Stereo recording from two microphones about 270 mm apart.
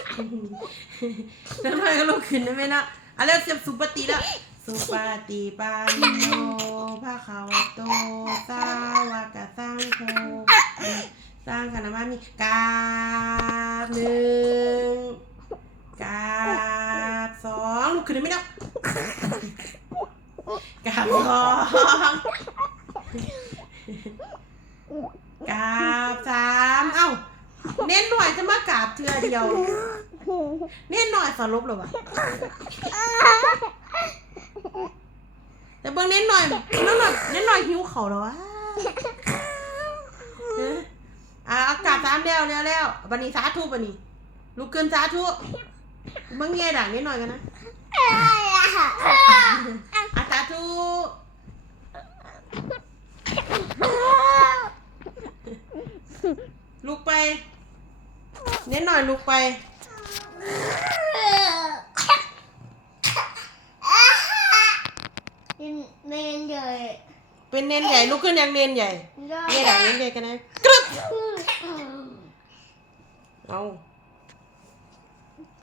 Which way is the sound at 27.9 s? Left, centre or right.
Centre.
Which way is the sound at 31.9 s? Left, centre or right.
Centre.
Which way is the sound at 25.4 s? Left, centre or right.
Centre.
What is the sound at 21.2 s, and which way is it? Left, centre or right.
A woman's voice, centre.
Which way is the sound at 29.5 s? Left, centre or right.
Centre.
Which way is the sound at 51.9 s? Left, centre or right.
Centre.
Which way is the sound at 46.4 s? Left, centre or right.
Centre.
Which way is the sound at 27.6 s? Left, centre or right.
Centre.